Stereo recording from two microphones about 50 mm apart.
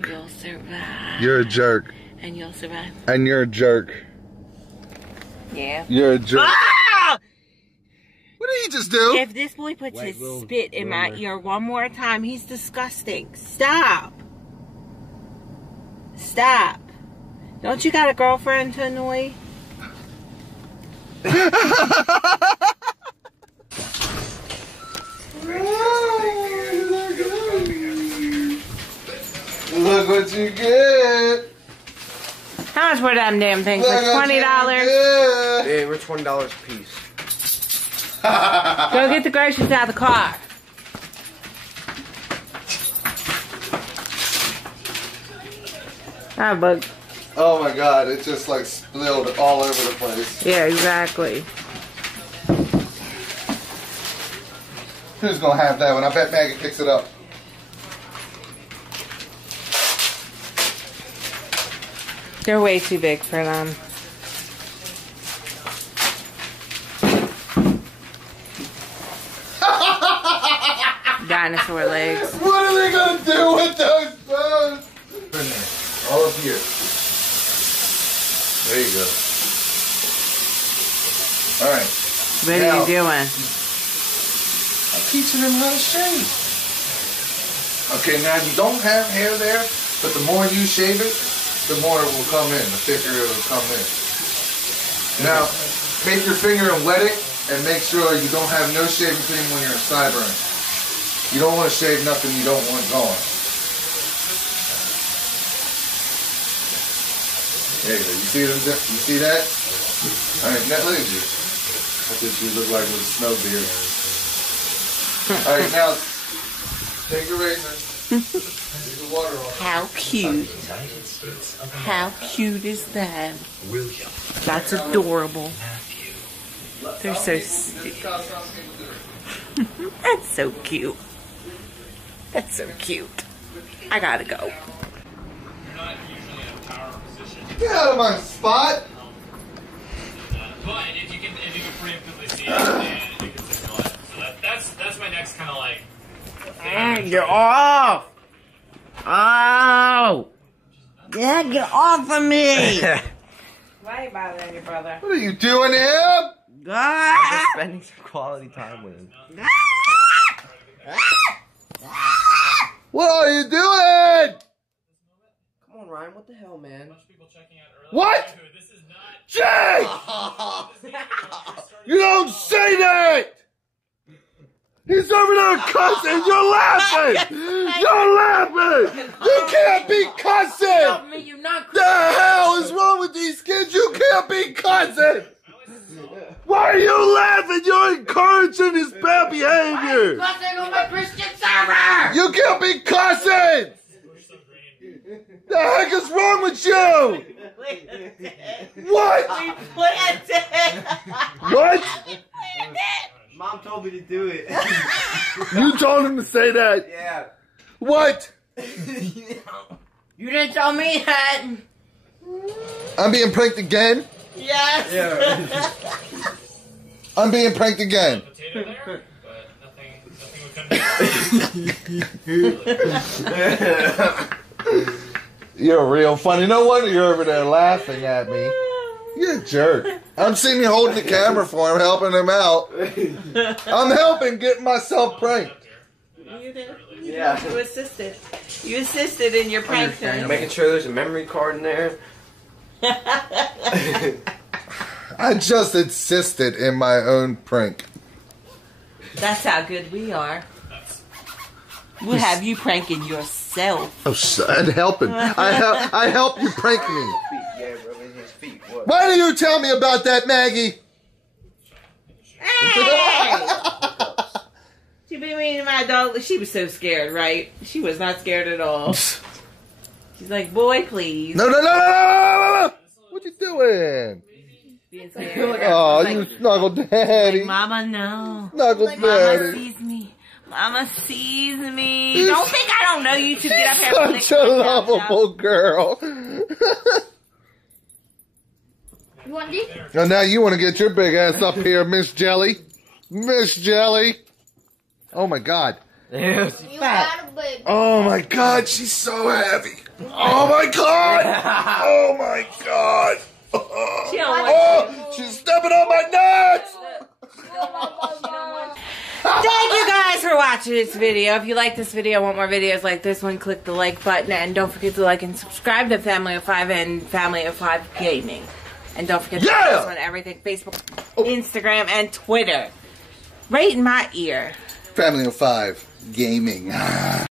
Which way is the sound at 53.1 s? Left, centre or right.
Centre.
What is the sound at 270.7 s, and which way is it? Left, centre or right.
A man's voice, centre.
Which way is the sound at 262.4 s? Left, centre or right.
Left.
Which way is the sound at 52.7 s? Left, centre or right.
Centre.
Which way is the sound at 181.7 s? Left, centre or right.
Centre.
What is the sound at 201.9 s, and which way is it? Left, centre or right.
A child's voice, centre.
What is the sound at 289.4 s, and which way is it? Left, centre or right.
Speech, left.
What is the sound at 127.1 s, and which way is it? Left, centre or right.
Speech, centre.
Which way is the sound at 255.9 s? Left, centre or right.
Centre.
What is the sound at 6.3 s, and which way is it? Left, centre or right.
Speech, centre.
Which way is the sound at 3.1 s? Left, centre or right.
Centre.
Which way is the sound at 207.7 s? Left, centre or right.
Centre.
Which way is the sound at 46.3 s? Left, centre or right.
Centre.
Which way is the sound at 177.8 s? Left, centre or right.
Left.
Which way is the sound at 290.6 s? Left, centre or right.
Left.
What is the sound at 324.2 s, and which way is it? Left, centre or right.
Speech, left.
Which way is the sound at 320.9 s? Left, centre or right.
Left.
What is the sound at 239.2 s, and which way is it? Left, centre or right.
A woman's voice, centre.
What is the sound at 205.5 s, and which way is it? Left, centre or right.
A man's voice, left.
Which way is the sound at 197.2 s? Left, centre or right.
Centre.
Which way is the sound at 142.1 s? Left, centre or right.
Right.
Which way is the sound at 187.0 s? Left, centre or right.
Centre.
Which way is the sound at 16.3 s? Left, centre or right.
Centre.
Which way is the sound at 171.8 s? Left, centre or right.
Right.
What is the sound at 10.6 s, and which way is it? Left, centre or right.
Speech, centre.